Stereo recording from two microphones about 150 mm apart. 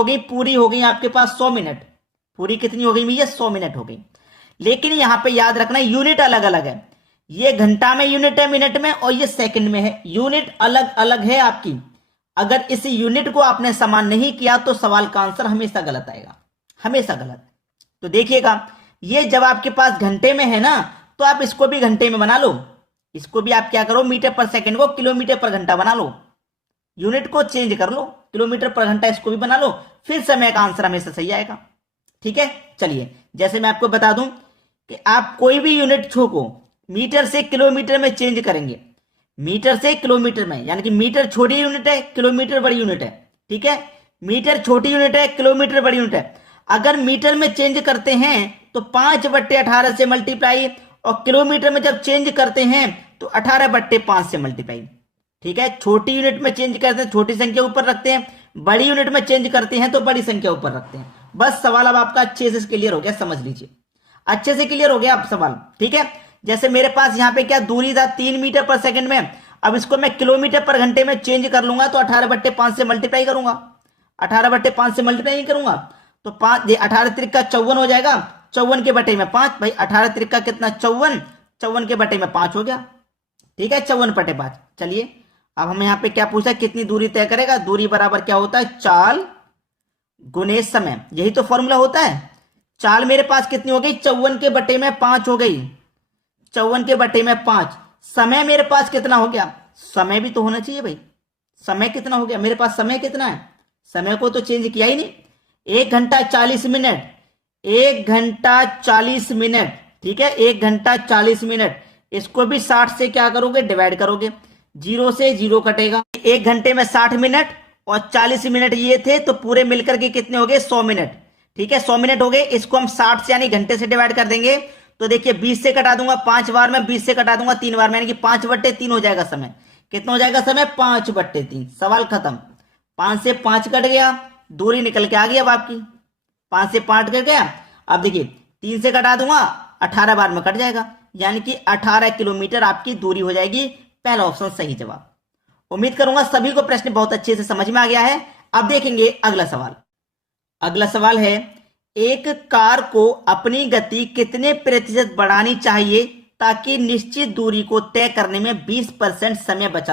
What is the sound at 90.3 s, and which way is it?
Speech, 20° right (ahead or behind).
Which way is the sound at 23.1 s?
25° right (ahead or behind).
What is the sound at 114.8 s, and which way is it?
A woman's voice, 25° right (ahead or behind).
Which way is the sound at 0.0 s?
25° right (ahead or behind).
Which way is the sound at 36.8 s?
20° right (ahead or behind).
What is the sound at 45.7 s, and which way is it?
Speech, 20° right (ahead or behind).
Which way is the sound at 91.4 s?
20° right (ahead or behind).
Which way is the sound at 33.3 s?
25° right (ahead or behind).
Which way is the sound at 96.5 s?
25° right (ahead or behind).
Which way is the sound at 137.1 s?
30° right (ahead or behind).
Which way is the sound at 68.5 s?
20° right (ahead or behind).